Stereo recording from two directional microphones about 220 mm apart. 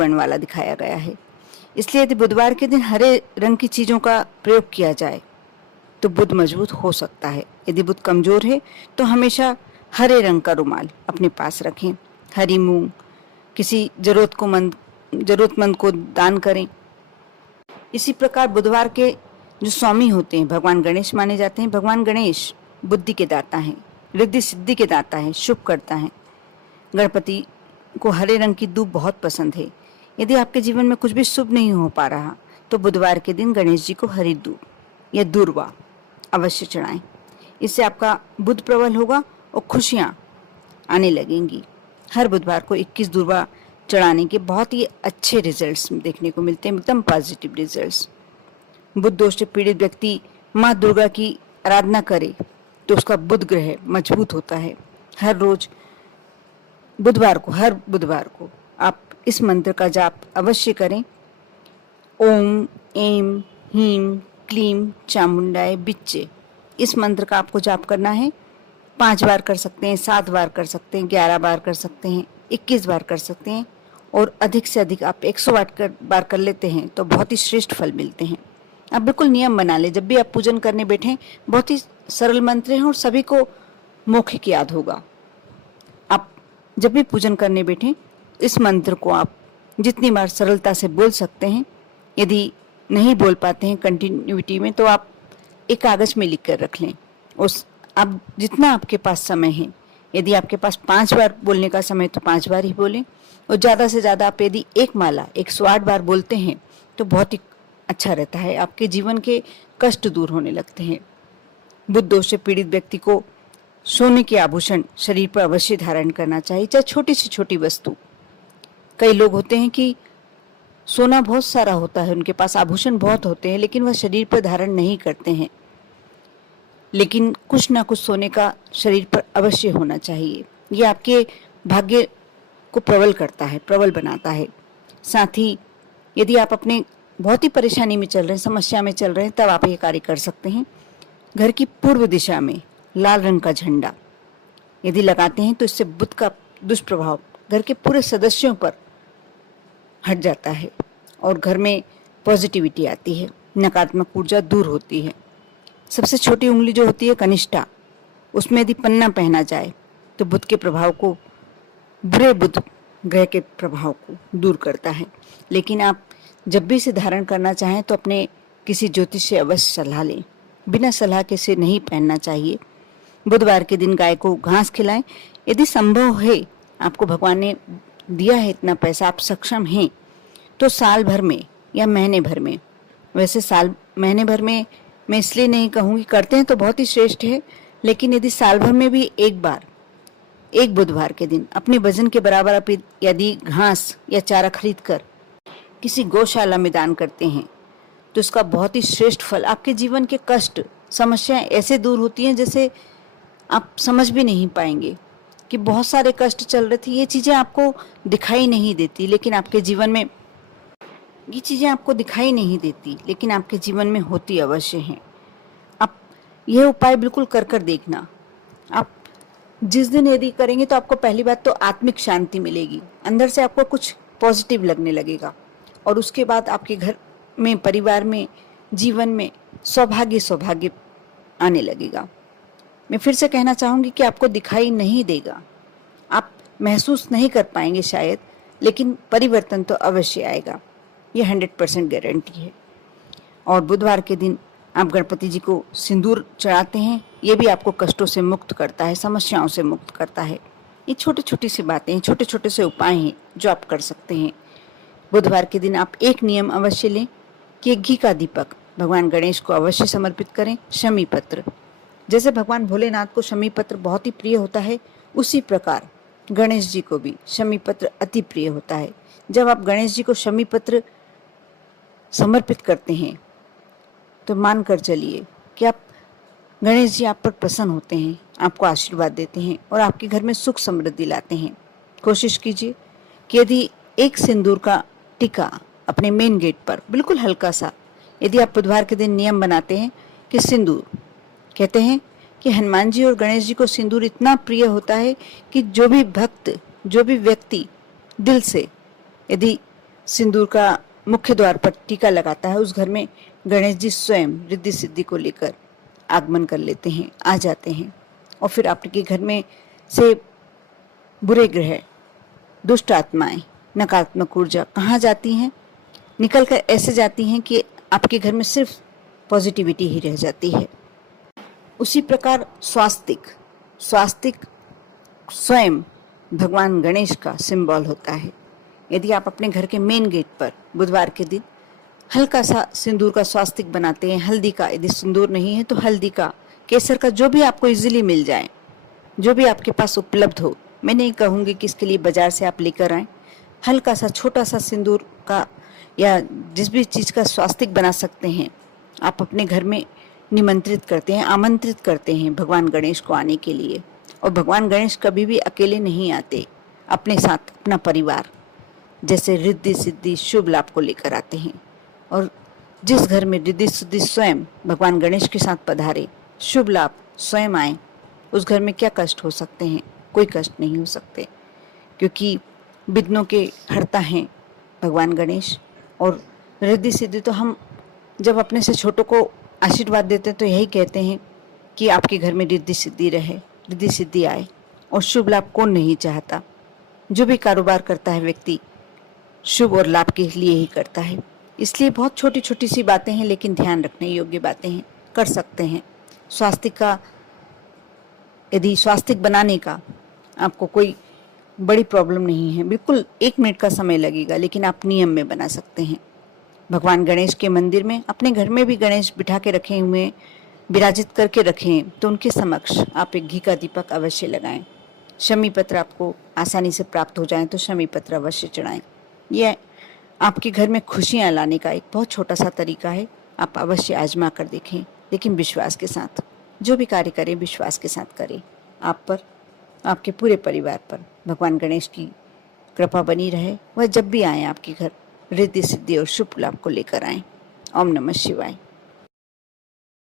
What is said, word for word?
वर्ण वाला दिखाया गया है। इसलिए यदि बुधवार के दिन हरे रंग की चीज़ों का प्रयोग किया जाए तो बुध मजबूत हो सकता है। यदि बुध कमज़ोर है तो हमेशा हरे रंग का रुमाल अपने पास रखें, हरी मूंग किसी ज़रूरत को मंद ज़रूरतमंद को दान करें। इसी प्रकार बुधवार के जो स्वामी होते हैं भगवान गणेश माने जाते हैं। भगवान गणेश बुद्धि के दाता हैं, रिद्धि सिद्धि के दाता हैं, शुभ करता है। गणपति को हरे रंग की दूब बहुत पसंद है। यदि आपके जीवन में कुछ भी शुभ नहीं हो पा रहा तो बुधवार के दिन गणेश जी को हरी दूब या दूर्वा अवश्य चढ़ाएं। इससे आपका बुध प्रबल होगा और खुशियाँ आने लगेंगी। हर बुधवार को इक्कीस दूर्वा चढ़ाने के बहुत ही अच्छे रिजल्ट्स देखने को मिलते हैं, एकदम पॉजिटिव रिजल्ट्स। बुध दोष से पीड़ित व्यक्ति माँ दुर्गा की आराधना करे तो उसका बुध ग्रह मजबूत होता है। हर रोज बुधवार को हर बुधवार को आप इस मंत्र का जाप अवश्य करें। ओम ऐं ह्रीं क्लीं चामुंडाय बिच्चे, इस मंत्र का आपको जाप करना है। पाँच बार कर सकते हैं, सात बार कर सकते हैं, ग्यारह बार कर सकते हैं, इक्कीस बार कर सकते हैं और अधिक से अधिक आप एक सौ आठ बार कर लेते हैं तो बहुत ही श्रेष्ठ फल मिलते हैं। आप बिल्कुल नियम बना लें, जब भी आप पूजन करने बैठें बहुत ही सरल मंत्र हैं और सभी को मौखिक याद होगा। आप जब भी पूजन करने बैठें इस मंत्र को आप जितनी बार सरलता से बोल सकते हैं। यदि नहीं बोल पाते हैं कंटिन्यूटी में तो आप एक कागज में लिख कर रख लें। उस आप जितना आपके पास समय है, यदि आपके पास पाँच बार बोलने का समय तो पाँच बार ही बोलें और ज़्यादा से ज़्यादा आप यदि एक माला एक सौ आठ बार बोलते हैं तो बहुत ही अच्छा रहता है। आपके जीवन के कष्ट दूर होने लगते हैं। बुध दोष से पीड़ित व्यक्ति को सोने के आभूषण शरीर पर अवश्य धारण करना चाहिए, चाहे छोटी से छोटी वस्तु। कई लोग होते हैं कि सोना बहुत सारा होता है, उनके पास आभूषण बहुत होते हैं लेकिन वह शरीर पर धारण नहीं करते हैं। लेकिन कुछ ना कुछ सोने का शरीर पर अवश्य होना चाहिए। ये आपके भाग्य को प्रबल करता है, प्रबल बनाता है। साथ ही यदि आप अपने बहुत ही परेशानी में चल रहे हैं, समस्या में चल रहे हैं, तब आप ये कार्य कर सकते हैं। घर की पूर्व दिशा में लाल रंग का झंडा यदि लगाते हैं तो इससे बुध का दुष्प्रभाव घर के पूरे सदस्यों पर हट जाता है और घर में पॉजिटिविटी आती है, नकारात्मक ऊर्जा दूर होती है। सबसे छोटी उंगली जो होती है कनिष्ठा, उसमें यदि पन्ना पहना जाए तो बुध के प्रभाव को, बुरे बुध ग्रह के प्रभाव को दूर करता है। लेकिन आप जब भी इसे धारण करना चाहें तो अपने किसी ज्योतिष से अवश्य सलाह लें, बिना सलाह के इसे नहीं पहनना चाहिए। बुधवार के दिन गाय को घास खिलाएं। यदि संभव है, आपको भगवान ने दिया है इतना पैसा, आप सक्षम हैं, तो साल भर में या महीने भर में, वैसे साल महीने भर में मैं इसलिए नहीं कहूँगी, करते हैं तो बहुत ही श्रेष्ठ है, लेकिन यदि साल भर में भी एक बार एक बुधवार के दिन अपने वजन के बराबर आप यदि घास या चारा खरीद कर किसी गौशाला में दान करते हैं तो इसका बहुत ही श्रेष्ठ फल, आपके जीवन के कष्ट समस्याएं ऐसे दूर होती हैं जैसे आप समझ भी नहीं पाएंगे कि बहुत सारे कष्ट चल रहे थे। ये चीज़ें आपको दिखाई नहीं देती लेकिन आपके जीवन में ये चीज़ें आपको दिखाई नहीं देती लेकिन आपके जीवन में होती अवश्य हैं। आप यह उपाय बिल्कुल कर कर देखना। आप जिस दिन यदि करेंगे तो आपको पहली बात तो आत्मिक शांति मिलेगी, अंदर से आपको कुछ पॉजिटिव लगने लगेगा और उसके बाद आपके घर में, परिवार में, जीवन में सौभाग्य सौभाग्य आने लगेगा। मैं फिर से कहना चाहूँगी कि आपको दिखाई नहीं देगा आप महसूस नहीं कर पाएंगे शायद, लेकिन परिवर्तन तो अवश्य आएगा, ये हंड्रेड परसेंट गारंटी है। और बुधवार के दिन आप गणपति जी को सिंदूर चढ़ाते हैं, ये भी आपको कष्टों से मुक्त करता है, समस्याओं से मुक्त करता है। ये छोटी छोटी सी बातें, छोटे छोटे से उपाय हैं जो आप कर सकते हैं। बुधवार के दिन आप एक नियम अवश्य लें कि घी का दीपक भगवान गणेश को अवश्य समर्पित करें। शमी पत्र, जैसे भगवान भोलेनाथ को शमी पत्र बहुत ही प्रिय होता है, उसी प्रकार गणेश जी को भी शमी पत्र अति प्रिय होता है। जब आप गणेश जी को शमी पत्र समर्पित करते हैं तो मान कर चलिए कि आप गणेश जी आप पर प्रसन्न होते हैं, आपको आशीर्वाद देते हैं और आपके घर में सुख समृद्धि लाते हैं। कोशिश कीजिए कि यदि एक सिंदूर का टीका अपने मेन गेट पर बिल्कुल हल्का सा, यदि आप बुधवार के दिन नियम बनाते हैं कि सिंदूर, कहते हैं कि हनुमान जी और गणेश जी को सिंदूर इतना प्रिय होता है कि जो भी भक्त, जो भी व्यक्ति दिल से यदि सिंदूर का मुख्य द्वार पर टीका लगाता है, उस घर में गणेश जी स्वयं रिद्धि सिद्धि को लेकर आगमन कर लेते हैं, आ जाते हैं। और फिर आपके घर में से बुरे ग्रह, दुष्ट आत्माएं, नकारात्मक ऊर्जा कहाँ जाती हैं? निकल कर ऐसे जाती हैं कि आपके घर में सिर्फ पॉजिटिविटी ही रह जाती है। उसी प्रकार स्वास्तिक, स्वास्तिक स्वयं भगवान गणेश का सिंबल होता है। यदि आप अपने घर के मेन गेट पर बुधवार के दिन हल्का सा सिंदूर का स्वास्तिक बनाते हैं, हल्दी का, यदि सिंदूर नहीं है तो हल्दी का, केसर का, जो भी आपको इजीली मिल जाए, जो भी आपके पास उपलब्ध हो, मैं नहीं कहूँगी कि इसके लिए बाजार से आप लेकर आएँ, हल्का सा छोटा सा सिंदूर का या जिस भी चीज़ का स्वास्तिक बना सकते हैं, आप अपने घर में निमंत्रित करते हैं, आमंत्रित करते हैं भगवान गणेश को आने के लिए। और भगवान गणेश कभी भी अकेले नहीं आते, अपने साथ अपना परिवार जैसे रिद्धि सिद्धि शुभ लाभ को लेकर आते हैं। और जिस घर में रिद्धि सिद्धि स्वयं भगवान गणेश के साथ पधारे, शुभ लाभ स्वयं आए, उस घर में क्या कष्ट हो सकते हैं? कोई कष्ट नहीं हो सकते, क्योंकि विघ्नों के हरता हैं भगवान गणेश। और रिद्धि सिद्धि तो हम जब अपने से छोटों को आशीर्वाद देते हैं तो यही कहते हैं कि आपके घर में रिद्धि सिद्धि रहे, रिद्धि सिद्धि आए। और शुभ लाभ कौन नहीं चाहता? जो भी कारोबार करता है व्यक्ति शुभ और लाभ के लिए ही करता है। इसलिए बहुत छोटी छोटी सी बातें हैं, लेकिन ध्यान रखने योग्य बातें हैं, कर सकते हैं। स्वास्तिक का, यदि स्वास्तिक बनाने का आपको कोई बड़ी प्रॉब्लम नहीं है, बिल्कुल एक मिनट का समय लगेगा, लेकिन आप नियम में बना सकते हैं। भगवान गणेश के मंदिर में, अपने घर में भी गणेश बिठा के रखे हुए, विराजित करके रखें, तो उनके समक्ष आप एक घी का दीपक अवश्य लगाएं। शमी पत्र आपको आसानी से प्राप्त हो जाए तो शमी पत्र अवश्य चढ़ाएं। यह आपके घर में खुशियां लाने का एक बहुत छोटा सा तरीका है, आप अवश्य आजमा कर देखें, लेकिन विश्वास के साथ। जो भी कार्य करें विश्वास के साथ करें। आप पर, आपके पूरे परिवार पर भगवान गणेश की कृपा बनी रहे। वह जब भी आए आपके घर रिद्धि सिद्धि और शुभ लाभ को लेकर आएं। ओम नमः शिवाय।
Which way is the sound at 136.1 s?
45° left (ahead or behind).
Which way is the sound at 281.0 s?
10° left (ahead or behind).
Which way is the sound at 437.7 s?
35° left (ahead or behind).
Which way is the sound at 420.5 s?
30° left (ahead or behind).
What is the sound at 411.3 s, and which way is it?
Speech, 35° left (ahead or behind).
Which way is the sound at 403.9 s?
10° left (ahead or behind).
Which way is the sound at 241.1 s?
10° left (ahead or behind).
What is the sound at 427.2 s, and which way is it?
Speech, 35° left (ahead or behind).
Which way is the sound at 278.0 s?
10° left (ahead or behind).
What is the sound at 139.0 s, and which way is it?
Speech, 35° left (ahead or behind).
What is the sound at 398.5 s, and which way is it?
A woman's voice, 10° left (ahead or behind).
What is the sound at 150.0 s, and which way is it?
Speech, 35° left (ahead or behind).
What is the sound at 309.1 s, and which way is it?
A woman's voice, 25° left (ahead or behind).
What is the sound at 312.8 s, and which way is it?
Speech, 15° left (ahead or behind).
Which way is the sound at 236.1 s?
15° left (ahead or behind).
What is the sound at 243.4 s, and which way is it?
A man's voice, 15° left (ahead or behind).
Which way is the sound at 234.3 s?
30° left (ahead or behind).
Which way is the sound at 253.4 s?
20° left (ahead or behind).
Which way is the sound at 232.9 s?
15° left (ahead or behind).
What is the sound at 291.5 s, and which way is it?
Speech, 15° left (ahead or behind).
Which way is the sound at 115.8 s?
45° left (ahead or behind).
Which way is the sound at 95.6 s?
35° left (ahead or behind).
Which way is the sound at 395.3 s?
35° left (ahead or behind).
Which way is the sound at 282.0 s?
25° left (ahead or behind).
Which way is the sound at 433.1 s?
10° left (ahead or behind).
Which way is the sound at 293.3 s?
35° left (ahead or behind).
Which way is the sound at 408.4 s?
35° left (ahead or behind).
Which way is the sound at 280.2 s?
25° left (ahead or behind).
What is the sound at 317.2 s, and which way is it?
A woman's voice, 35° left (ahead or behind).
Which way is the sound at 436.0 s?
35° left (ahead or behind).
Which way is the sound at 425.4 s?
35° left (ahead or behind).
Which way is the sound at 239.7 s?
30° left (ahead or behind).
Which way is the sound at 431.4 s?
10° left (ahead or behind).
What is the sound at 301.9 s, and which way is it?
A woman's voice, 30° left (ahead or behind).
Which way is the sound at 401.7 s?
10° left (ahead or behind).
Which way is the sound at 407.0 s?
15° left (ahead or behind).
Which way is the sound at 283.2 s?
10° left (ahead or behind).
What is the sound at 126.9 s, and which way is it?
Speech, 45° left (ahead or behind).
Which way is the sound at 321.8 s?
30° left (ahead or behind).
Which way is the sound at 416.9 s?
25° left (ahead or behind).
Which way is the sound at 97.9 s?
40° left (ahead or behind).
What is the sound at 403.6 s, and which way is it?
Speech, 30° left (ahead or behind).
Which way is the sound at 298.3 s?
15° left (ahead or behind).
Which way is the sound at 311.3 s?
10° left (ahead or behind).